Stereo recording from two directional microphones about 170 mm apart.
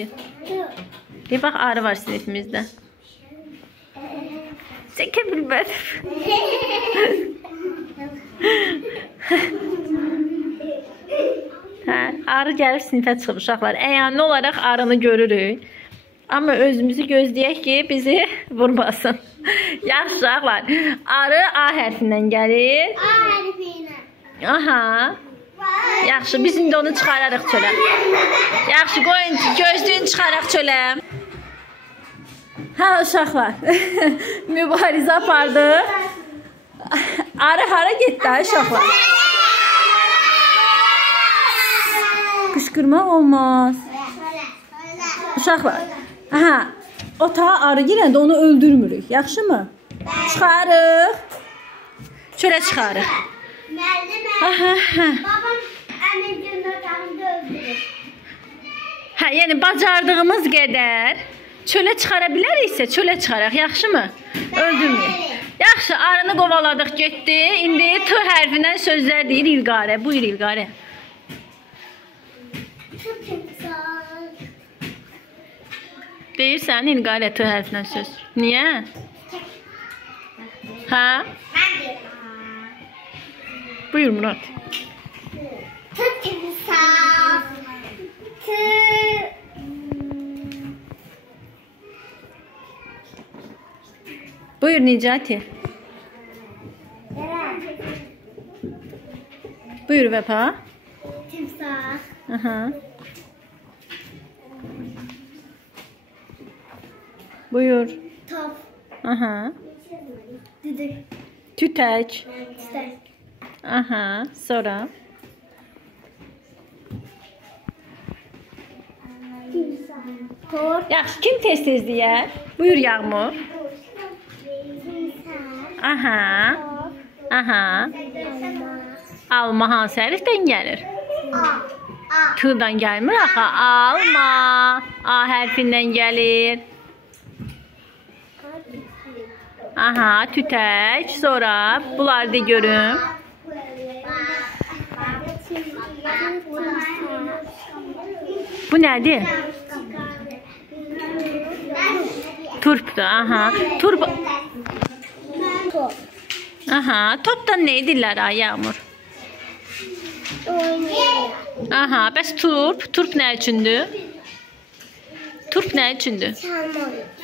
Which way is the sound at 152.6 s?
10° right (ahead or behind).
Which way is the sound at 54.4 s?
30° right (ahead or behind).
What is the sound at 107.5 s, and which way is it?
Speech, 25° right (ahead or behind).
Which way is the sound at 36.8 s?
15° right (ahead or behind).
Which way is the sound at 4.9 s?
10° right (ahead or behind).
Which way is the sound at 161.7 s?
5° right (ahead or behind).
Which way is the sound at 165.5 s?
5° right (ahead or behind).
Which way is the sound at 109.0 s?
25° right (ahead or behind).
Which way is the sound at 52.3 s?
5° right (ahead or behind).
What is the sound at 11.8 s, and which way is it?
A woman's voice, 5° right (ahead or behind).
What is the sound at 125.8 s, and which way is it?
A woman's voice, 15° right (ahead or behind).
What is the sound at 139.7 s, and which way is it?
A woman's voice, 10° right (ahead or behind).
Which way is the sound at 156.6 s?
Centre (ahead or behind).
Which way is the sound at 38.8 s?
10° right (ahead or behind).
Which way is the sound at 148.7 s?
10° right (ahead or behind).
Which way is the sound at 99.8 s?
30° right (ahead or behind).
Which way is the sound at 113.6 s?
25° right (ahead or behind).